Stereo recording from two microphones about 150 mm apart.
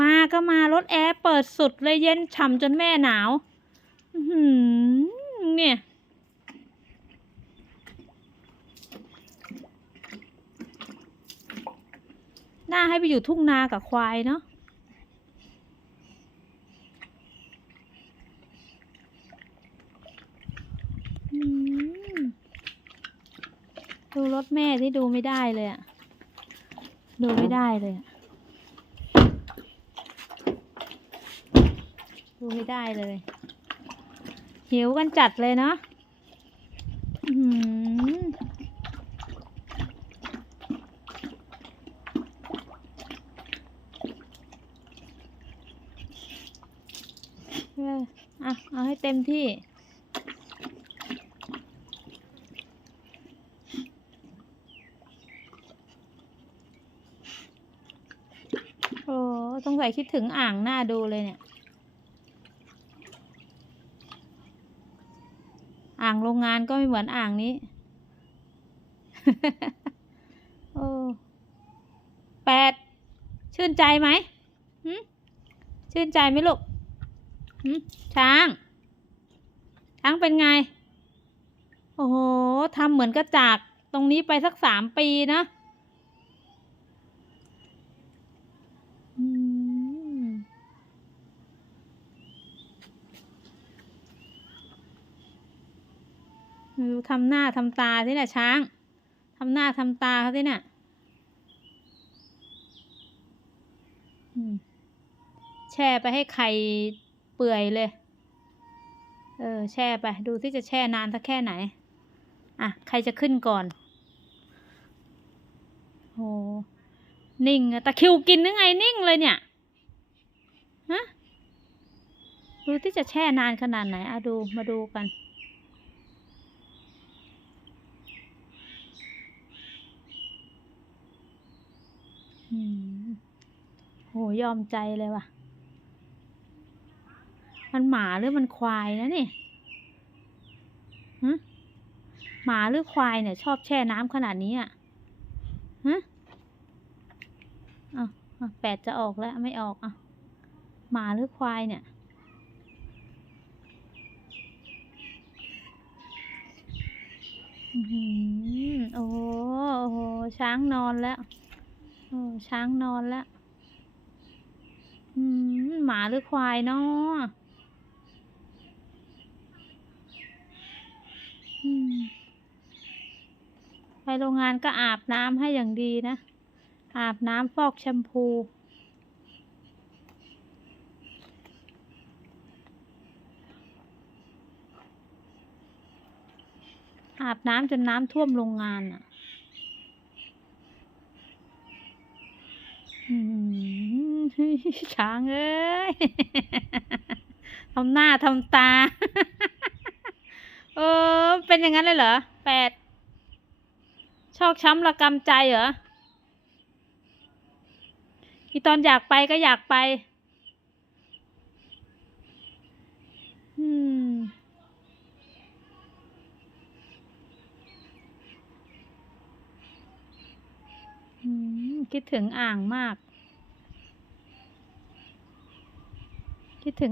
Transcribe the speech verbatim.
มาก็มารถแอร์เปิดสุดเลยเย็นฉ่ำจนแม่หนาวอืมเนี่ยน่าให้ไปอยู่ทุ่งนากับควายเนาะดูรถแม่ที่ดูไม่ได้เลยอะดูไม่ได้เลยอะดูไม่ได้เลยหิวกันจัดเลยเนาะอืมเอออ่ะเอาให้เต็มที่โอ้ต้องใส่คิดถึงอ่างหน้าดูเลยเนี่ยอ่างโรงงานก็ไม่เหมือนอ่างนี้ โอ้แปดชื่นใจไหมชื่นใจไหมลูกช้างช้างเป็นไงโอ้โหทำเหมือนกระจากตรงนี้ไปสักสามปีนะดูทำหน้าทำตาที่น่ะช้างทำหน้าทำตาเขาที่น่ะแช่ไปให้ไข่เปื่อยเลยเออแช่ไปดูที่จะแช่นานสักแค่ไหนอ่ะใครจะขึ้นก่อนโอ้นิ่งตะคิวกินนึกไงนิ่งเลยเนี่ยฮะดูที่จะแช่นานขนาดไหนอ่ะดูมาดูกันโหยอมใจเลยว่ะมันหมาหรือมันควายนะนี่ฮะหมาหรือควายเนี่ยชอบแช่น้ำขนาดนี้อ่ะฮะอ่ะแปดจะออกแล้วไม่ออกอ่ะหมาหรือควายเนี่ยโอ้โหโอ้โหช้างนอนแล้วโอ้ช้างนอนแล้วอืมหมาหรือควายเนาะไปโรงงานก็อาบน้ำให้อย่างดีนะอาบน้ำฟอกแชมพูอาบน้ำจนน้ำท่วมโรงงานอ่ะช้างเอ้ยทำหน้าทำตาเออเป็นอย่างนั้นเลยเหรอแปดชอกช้ำระกำใจเหรออีตอนอยากไปก็อยากไปอืมคิดถึงอ่างมากคิดถึง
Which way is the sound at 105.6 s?
Centre (ahead or behind).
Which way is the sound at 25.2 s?
5° left (ahead or behind).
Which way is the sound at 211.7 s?
20° left (ahead or behind).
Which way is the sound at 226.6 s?
10° left (ahead or behind).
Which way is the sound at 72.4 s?
Centre (ahead or behind).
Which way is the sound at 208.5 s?
5° left (ahead or behind).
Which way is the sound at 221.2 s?
20° left (ahead or behind).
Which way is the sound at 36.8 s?
5° left (ahead or behind).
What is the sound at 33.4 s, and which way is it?
Drip, 10° left (ahead or behind).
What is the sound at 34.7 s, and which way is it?
Speech, 5° left (ahead or behind).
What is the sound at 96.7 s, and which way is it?
A woman's voice, 5° left (ahead or behind).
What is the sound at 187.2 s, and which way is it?
A woman's voice, 5° left (ahead or behind).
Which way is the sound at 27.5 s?
5° left (ahead or behind).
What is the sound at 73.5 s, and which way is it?
Speech, centre (ahead or behind).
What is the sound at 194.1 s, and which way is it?
Speech, 10° left (ahead or behind).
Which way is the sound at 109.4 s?
5° left (ahead or behind).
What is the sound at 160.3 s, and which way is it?
A woman's voice, 5° left (ahead or behind).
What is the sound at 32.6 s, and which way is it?
Speech, centre (ahead or behind).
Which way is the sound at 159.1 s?
10° left (ahead or behind).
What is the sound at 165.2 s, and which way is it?
A woman's voice, 20° left (ahead or behind).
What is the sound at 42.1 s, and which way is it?
Biting, centre (ahead or behind).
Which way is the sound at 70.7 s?
5° left (ahead or behind).